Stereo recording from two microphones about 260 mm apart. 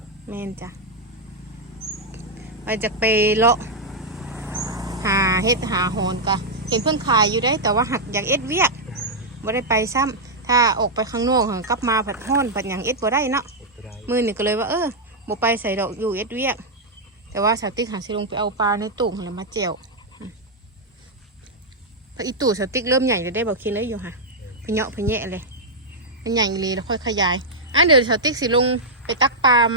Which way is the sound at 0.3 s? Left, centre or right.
Centre.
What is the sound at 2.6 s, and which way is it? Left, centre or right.
Vehicle, centre.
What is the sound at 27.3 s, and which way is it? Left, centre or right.
Speech, right.